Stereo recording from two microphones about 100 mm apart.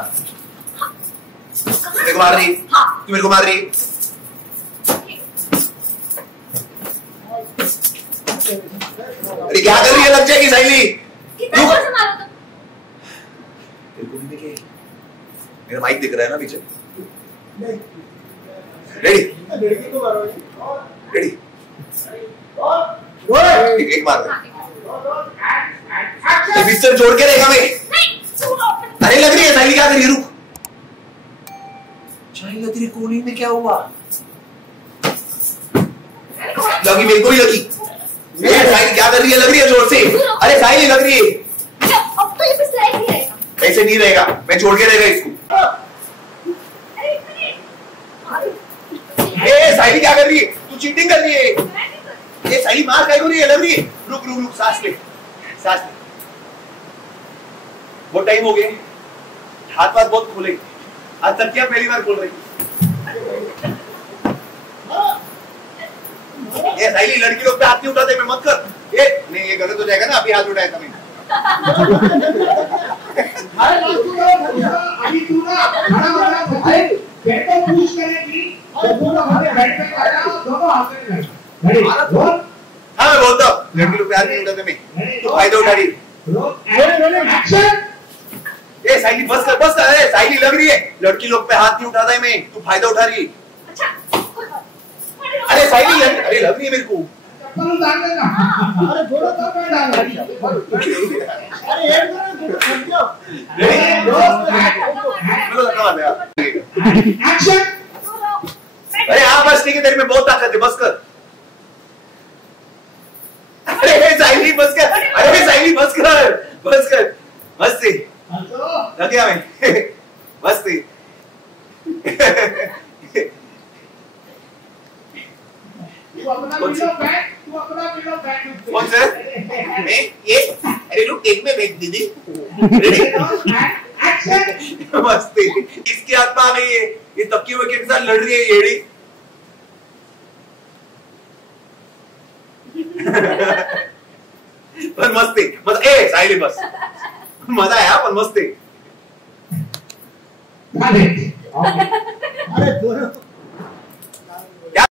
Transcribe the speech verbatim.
मेरे को मार रही, तू मेरे को मार रही। अरे क्या कर रही है, लग जाएगी साइली। कितना जोर से मारो तुम? तेरे को भी देखिए, मेरा माइक दिख रहा है ना पीछे। रेडी? रेडी? एक एक मार दे। बिस्तर जोड़ के रहेगा मैं। अरे लग रही है साइली, क्या करिए, रुक। साइली तेरी कोनी में क्या हुआ? लगी, मेरे को भी लगी। साइली क्या कर रही है, लग रही है जोर से। अरे साइली लग रही है। अब तो ये बिस्तर ऐसे ही रहेगा। ऐसे नहीं रहेगा, मैं जोड़ के रहेगा इसको। ए साइली क्या कर रही है, तू चीटिंग कर रही है। ये साइली मार क्या कर रही है, लग रही है। रुक रुक रुक, सांस ले, सांस ले। बहुत टाइम हो गया, हाथ पाथ बहुत खोले। आज तक क्या पहली बार खोल रही है। ये साइली लड़की लोग पे हाथ नहीं उठाते, मैं मत कर। ये नहीं, ये गलत हो जाएगा ना, अभी हाथ उठाया था मैंने। अभी तू ना बैठो पूछ करेगी और दोनों हाथ में बैठ के काटा, दोनों हाथ में बैठ। हाँ मैं बोलता हूँ, लड़की लोग पे हाथ नहीं उठाते मैं, तो फायदा उठा रही। ये साइली बस कर, बस कर। अरे साइली लग रही है, लड़की लोग पे हाथ नहीं उठाता है मैं, तू फायदा उठा रही है। अच्छा अरे साइली लग, अरे लग रही है मेरे को। चप्पल उतार देना। अरे थोड़ा तो पैर डाल। अरे एक मिनट रुक जाओ। बोलो लगा दे यार। एक्शन। अरे हाँ बस ठीक है, तेरे में बहुत ताकत है, बस कर। अरे साइली बस कर, अरे साइली बस कर, बस कर। मस्ती लग गया मैं, मस्ती। तू अपना वीडियो बैक, तू अपना वीडियो बैक। कौन से? मैं ये, अरे लोग टेक में बैक दीदी। एक्शन। मस्ती। इसकी आत्मा आ गई है, ये तकिए वकिए के साथ लड़ रही है येड़ी। पर मस्ती, मत ए साइली बस। मजा आया पर मस्ती। अरे दोनों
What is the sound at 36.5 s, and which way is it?
Speech, centre (ahead or behind).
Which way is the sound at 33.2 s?
Centre (ahead or behind).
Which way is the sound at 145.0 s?
Centre (ahead or behind).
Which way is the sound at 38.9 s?
Centre (ahead or behind).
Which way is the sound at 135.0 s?
5° right (ahead or behind).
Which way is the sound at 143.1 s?
Centre (ahead or behind).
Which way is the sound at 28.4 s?
Centre (ahead or behind).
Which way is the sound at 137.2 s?
Centre (ahead or behind).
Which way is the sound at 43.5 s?
5° left (ahead or behind).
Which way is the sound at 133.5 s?
60° left (ahead or behind).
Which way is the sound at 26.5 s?
Centre (ahead or behind).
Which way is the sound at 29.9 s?
Centre (ahead or behind).